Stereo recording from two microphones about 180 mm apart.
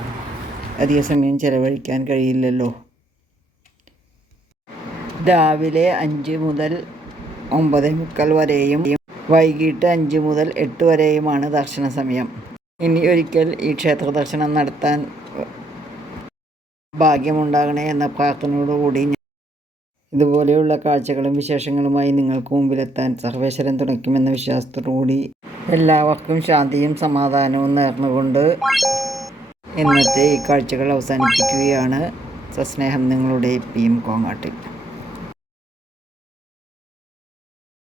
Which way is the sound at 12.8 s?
5° right (ahead or behind).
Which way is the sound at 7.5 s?
35° right (ahead or behind).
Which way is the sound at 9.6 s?
45° right (ahead or behind).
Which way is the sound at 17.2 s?
35° right (ahead or behind).